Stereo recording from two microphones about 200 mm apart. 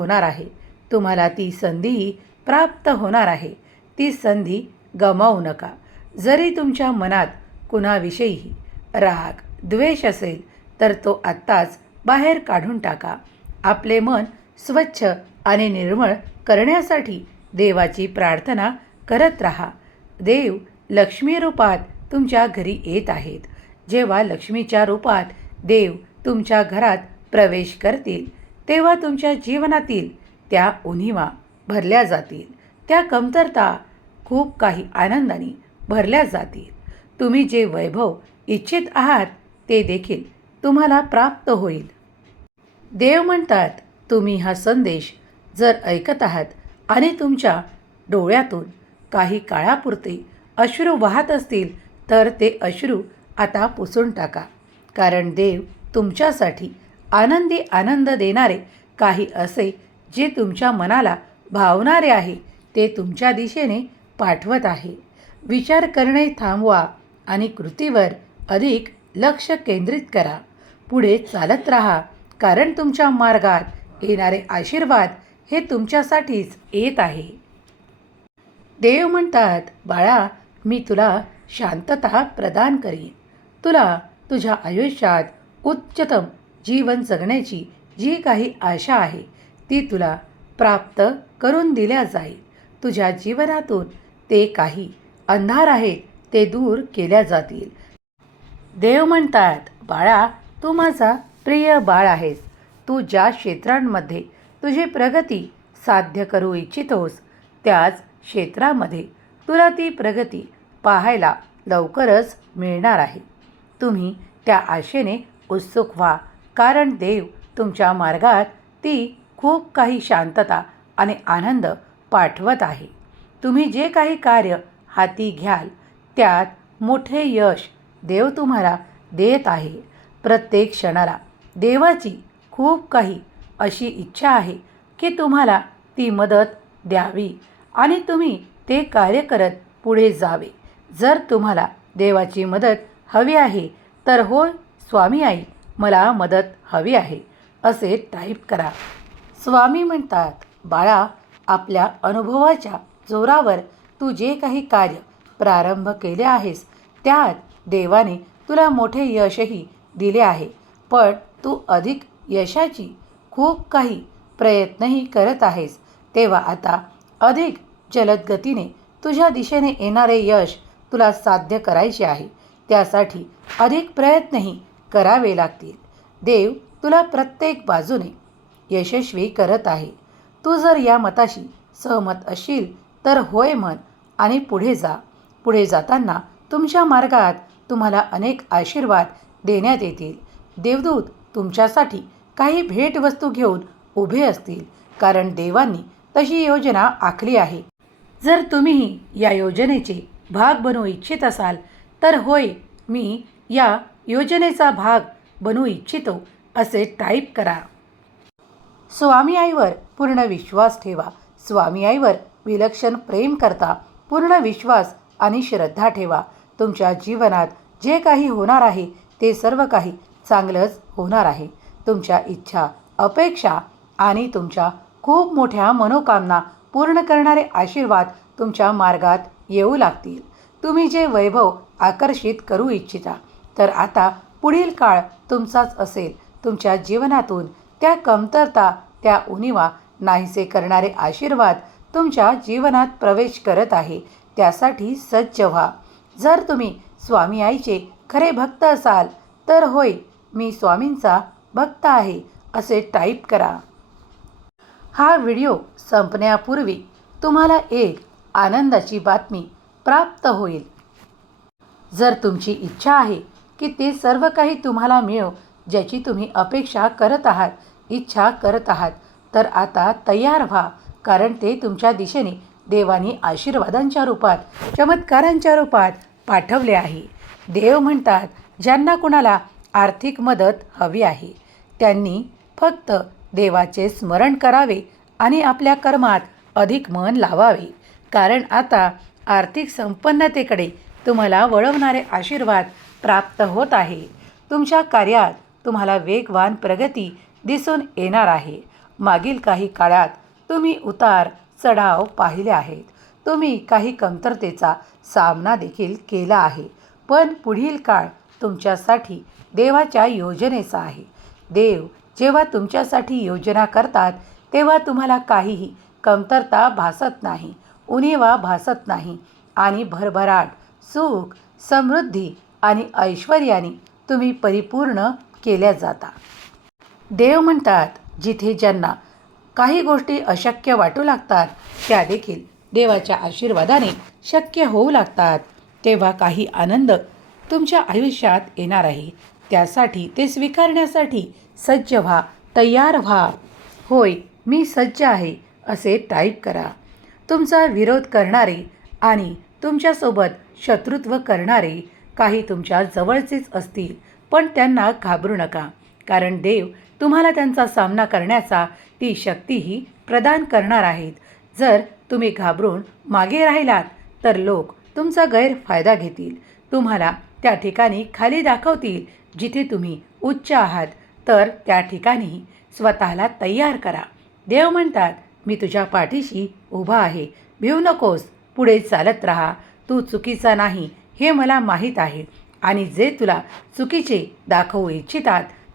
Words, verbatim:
होणार आहे. तुम्हाला ती संधी प्राप्त होणार आहे. ती संधी गमावू नका. जरी तुमच्या मनात कुणाविषयीही राग, द्वेष असेल तर तो आत्ताच बाहेर काढून टाका. आपले मन स्वच्छ आणि निर्मळ करण्यासाठी देवाची प्रार्थना करत राहा. देव लक्ष्मी रूपात तुमच्या घरी येत आहेत. जेव्हा लक्ष्मीच्या रूपात देव तुमच्या घरात प्रवेश करतील तेव्हा तुमच्या जीवनातील त्या उणिवा भरल्या जातील. त्या कमतरता खूप काही आनंदाने भरल्या जातील. तुम्ही जे वैभव इच्छित आहात ते देखील तुम्हाला प्राप्त होईल. देव म्हणतात, तुम्ही हा संदेश जर ऐकत आहात आणि तुमच्या डोळ्यातून काही काळापुरते अश्रू वाहत असतील तर ते अश्रू आता पुसून टाका. कारण देव तुमच्यासाठी आनंदी आनंद देणारे काही असे जे तुमच्या मनाला भावणारे आहे ते तुमच्या दिशेने पाठवत आहे. विचार करणे थांबवा आणि कृतीवर अधिक लक्ष केंद्रित करा. पुढे चालत राहा, कारण तुमच्या मार्गात येणारे आशीर्वाद हे तुमच्यासाठीच येत आहे. देव म्हणतात, बाळा, मी तुला शांतता प्रदान करीन. तुला तुझ्या आयुष्यात उच्चतम जीवन जगण्याची जी काही आशा आहे ती तुला प्राप्त करून दिल्या जाईल. तुझ्या जीवनातून ते काही अंधार आहेत ते दूर केल्या जातील. देव म्हणतात, बाळा, तू माझा प्रिय बाळ आहेस. तू ज्या क्षेत्रांमध्ये तुझी प्रगती साध्य करू इच्छितोस त्याच क्षेत्रामध्ये तुला ती प्रगती पाहायला लवकरच मिळणार आहे. तुम्ही त्या आशेने उत्सुक व्हा, कारण देव तुमच्या मार्गात ती खूप काही शांतता आणि आनंद पाठवत आहे. तुम्ही जे काही कार्य हाती घ्याल त्यात मोठे यश देव तुम्हाला देत आहे. प्रत्येक क्षणाला देवाची खूप काही अशी इच्छा आहे की तुम्हाला ती मदत द्यावी आणि तुम्ही ते कार्य करत पुढे जावे. जर तुम्हाला देवाची मदत हवी आहे तर होय स्वामी आई, मला मदत हवी आहे असे टाईप करा. स्वामी म्हणतात, बाळा, आपल्या अनुभवाच्या जोरावर तू जे काही कार्य प्रारंभ केले आहेस त्यात देवाने तुला मोठे यशही दिले आहे. पण तू अधिक यशाची खूप काही प्रयत्नही करत आहेस. तेव्हा आता अधिक जलद गतीने तुझ्या दिशेने येणारे यश तुला साध्य करायचे आहे. त्यासाठी अधिक प्रयत्नही करावे लागतील. देव तुला प्रत्येक बाजूने यशस्वी करत आहे. तू जर या मताशी सहमत असशील तर होय म्हण आणि पुढे जा. पुढे जाताना तुमच्या मार्गात तुम्हाला अनेक आशीर्वाद देण्यात येतील. देवदूत तुमच्यासाठी काही भेटवस्तू घेऊन उभे असतील, कारण देवांनी तशी योजना आखली आहे. जर तुम्हीही या योजनेचे भाग बनू इच्छित असाल तर होय, मी या योजनेचा भाग बनू इच्छितो असे टाईप करा. स्वामी आईवर पूर्ण विश्वास ठेवा. स्वामी आईवर विलक्षण प्रेम करता. पूर्ण विश्वास आणि श्रद्धा ठेवा. तुमच्या जीवनात जे काही होणार आहे ते सर्व काही चांगलंच होणार आहे. तुमच्या इच्छा, अपेक्षा आणि तुमच्या खूप मोठ्या मनोकामना पूर्ण करणारे आशीर्वाद तुमच्या मार्गात येऊ लागतील. तुम्ही जे वैभव आकर्षित करू इच्छिता तर आता पुढील काळ तुमचाच असेल. तुमच्या जीवनातून त्या कमतरता, त्या उणिवा नाहीसे करणारे आशीर्वाद तुमच्या जीवनात प्रवेश करत आहे. त्यासाठी सज्ज व्हा. जर तुम्ही स्वामी आईचे खरे भक्त असाल तर होय मी स्वामींचा भक्त आहे असे टाईप करा. हा व्हिडिओ संपण्यापूर्वी तुम्हाला एक आनंदाची बातमी प्राप्त होईल. जर तुमची इच्छा आहे की ते सर्व काही तुम्हाला मिळो ज्याची तुम्ही अपेक्षा करत आहात, इच्छा करत आहात, तर आता तयार व्हा. कारण ते तुमच्या दिशेने देवानी आशीर्वादांच्या रूपात, चमत्कारांच्या रूपात पाठवले आहे. देव म्हणतात ज्यांना कुणाला आर्थिक मदत हवी आहे त्यांनी फक्त देवाचे स्मरण करावे आणि आपल्या कर्मात अधिक मन लावावे. कारण आता आर्थिक संपन्नतेकडे तुम्हाला वळवणारे आशीर्वाद प्राप्त होत आहे. तुमच्या कार्यात तुम्हाला वेगवान प्रगती दिसून येणार आहे. मागील काही काळात तुम्ही उतार चढाव पाहिले आहेत. तुम्ही काही कमतरतेचा सामना देखील केला आहे. पण पुढील काळ तुमच्यासाठी देवाच्या योजनेचा आहे. देव जेव्हा तुमच्यासाठी योजना करतात तेव्हा तुम्हाला काहीही कमतरता भासत नाही, उणिवा भासत नाही आणि भरभराट, सुख, समृद्धी आणि ऐश्वर्याने तुम्ही परिपूर्ण केल्या जाता. देव म्हणतात जिथे ज्यांना काही गोष्टी अशक्य वाटू लागतात त्या देखील देवाच्या आशीर्वादाने शक्य होऊ लागतात. तेव्हा काही आनंद तुमच्या आयुष्यात येणार आहे. त्यासाठी ते स्वीकारण्यासाठी सज्ज व्हा, तयार व्हा. होय मी सज्ज आहे असे टाईप करा. तुमचा विरोध करणारे आणि तुमच्यासोबत शत्रुत्व करणारे काही तुमच्या जवळचेच असतील, पण त्यांना घाबरू नका. कारण देव तुम्हाला त्यांचा सामना करण्याचा ती शक्तीही प्रदान करणार आहेत. जर तुम्ही घाबरून मागे राहिलात तर लोक तुमचा गैरफायदा घेतील. तुम्हाला त्या ठिकाणी खाली दाखवतील जिथे तुम्ही उच्च आहात. तर त्या ठिकाणी स्वतःला तयार करा. देव म्हणतात मी तुझ्या पाठीशी उभा आहे. भिवू नकोस, पुढे चालत राहा. तू चुकीचा नाही हे मला माहीत आहे आणि जे तुला चुकीचे दाखवू इच्छितात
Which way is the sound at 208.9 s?
10° right (ahead or behind).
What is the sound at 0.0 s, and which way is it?
A woman's voice, 15° right (ahead or behind).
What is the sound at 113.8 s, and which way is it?
A woman's voice, 10° right (ahead or behind).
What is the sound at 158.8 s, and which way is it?
A woman's voice, 15° right (ahead or behind).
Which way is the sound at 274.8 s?
20° right (ahead or behind).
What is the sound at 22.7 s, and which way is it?
A woman's voice, 10° right (ahead or behind).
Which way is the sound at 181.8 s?
20° right (ahead or behind).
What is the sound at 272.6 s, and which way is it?
A woman's voice, 10° right (ahead or behind).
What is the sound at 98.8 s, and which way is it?
A woman's voice, 10° right (ahead or behind).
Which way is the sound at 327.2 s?
15° right (ahead or behind).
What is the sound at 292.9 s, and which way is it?
A woman's voice, 10° left (ahead or behind).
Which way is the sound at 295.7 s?
Centre (ahead or behind).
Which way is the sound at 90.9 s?
20° right (ahead or behind).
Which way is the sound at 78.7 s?
20° right (ahead or behind).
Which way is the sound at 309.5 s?
25° right (ahead or behind).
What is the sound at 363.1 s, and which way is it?
A woman's voice, 10° right (ahead or behind).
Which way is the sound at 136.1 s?
10° right (ahead or behind).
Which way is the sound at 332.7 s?
25° right (ahead or behind).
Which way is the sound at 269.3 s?
10° right (ahead or behind).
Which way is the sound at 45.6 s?
20° right (ahead or behind).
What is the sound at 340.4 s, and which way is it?
A woman's voice, 35° right (ahead or behind).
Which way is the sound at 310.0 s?
40° right (ahead or behind).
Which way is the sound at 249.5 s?
15° right (ahead or behind).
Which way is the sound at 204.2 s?
10° right (ahead or behind).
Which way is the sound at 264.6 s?
10° right (ahead or behind).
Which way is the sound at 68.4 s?
25° right (ahead or behind).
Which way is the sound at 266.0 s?
10° right (ahead or behind).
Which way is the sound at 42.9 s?
15° right (ahead or behind).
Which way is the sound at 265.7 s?
10° left (ahead or behind).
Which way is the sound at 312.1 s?
10° right (ahead or behind).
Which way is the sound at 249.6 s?
15° right (ahead or behind).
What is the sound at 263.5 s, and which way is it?
A woman's voice, 10° left (ahead or behind).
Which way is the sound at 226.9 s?
10° right (ahead or behind).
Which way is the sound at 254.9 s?
15° right (ahead or behind).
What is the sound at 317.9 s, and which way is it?
A woman's voice, 10° right (ahead or behind).